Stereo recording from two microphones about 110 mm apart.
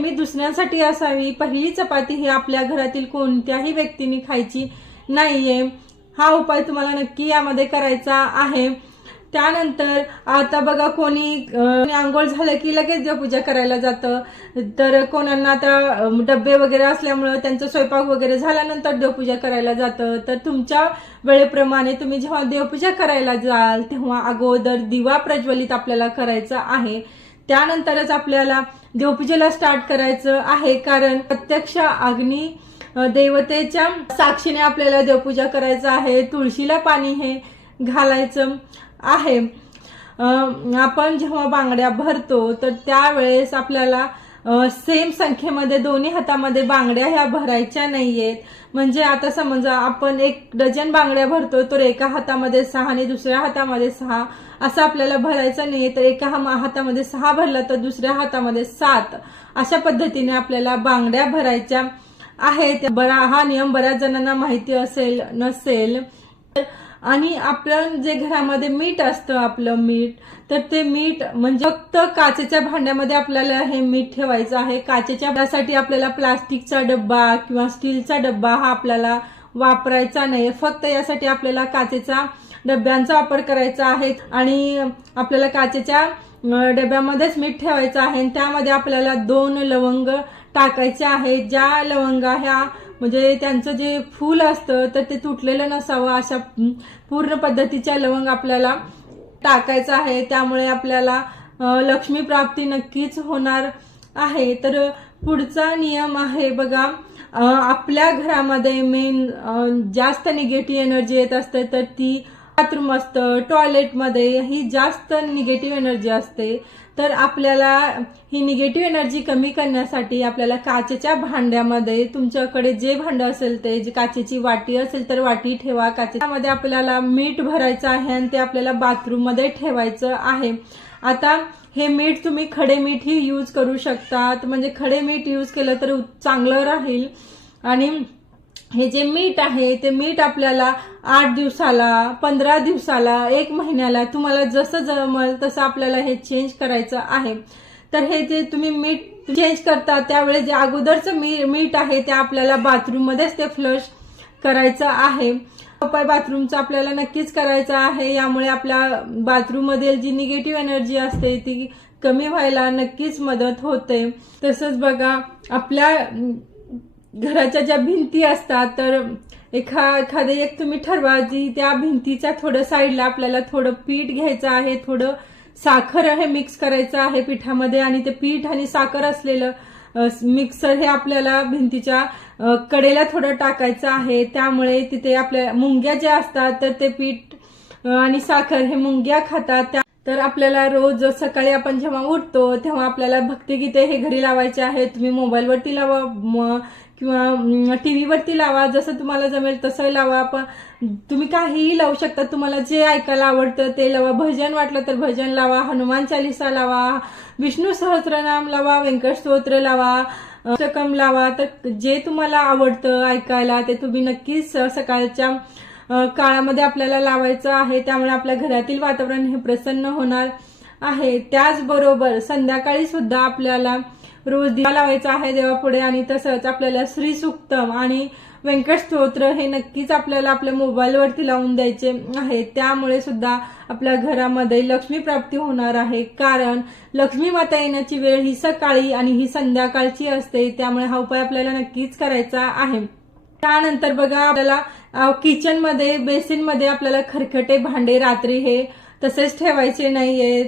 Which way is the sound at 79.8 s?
20° right (ahead or behind).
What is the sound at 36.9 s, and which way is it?
A woman's voice, 20° right (ahead or behind).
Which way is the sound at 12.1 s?
25° right (ahead or behind).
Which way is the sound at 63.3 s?
35° left (ahead or behind).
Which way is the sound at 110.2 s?
20° right (ahead or behind).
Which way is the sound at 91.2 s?
25° right (ahead or behind).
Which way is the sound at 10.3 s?
30° right (ahead or behind).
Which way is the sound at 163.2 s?
30° left (ahead or behind).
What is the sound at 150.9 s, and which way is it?
A woman's voice, 25° right (ahead or behind).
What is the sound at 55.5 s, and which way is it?
A woman's voice, 25° right (ahead or behind).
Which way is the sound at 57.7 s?
35° left (ahead or behind).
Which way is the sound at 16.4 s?
30° right (ahead or behind).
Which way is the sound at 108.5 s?
25° right (ahead or behind).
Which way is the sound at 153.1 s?
25° right (ahead or behind).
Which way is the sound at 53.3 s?
20° right (ahead or behind).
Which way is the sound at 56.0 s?
40° left (ahead or behind).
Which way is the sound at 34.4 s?
25° right (ahead or behind).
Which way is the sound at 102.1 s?
35° left (ahead or behind).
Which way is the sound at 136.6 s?
20° right (ahead or behind).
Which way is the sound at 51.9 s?
25° right (ahead or behind).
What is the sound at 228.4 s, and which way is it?
A woman's voice, 20° right (ahead or behind).